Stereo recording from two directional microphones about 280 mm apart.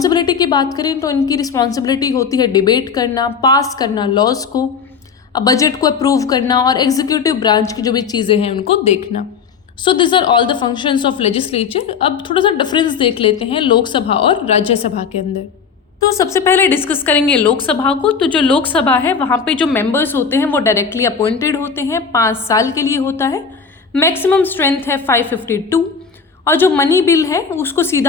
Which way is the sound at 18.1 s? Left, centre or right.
Centre.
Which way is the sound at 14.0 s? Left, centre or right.
Centre.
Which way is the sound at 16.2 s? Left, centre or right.
Centre.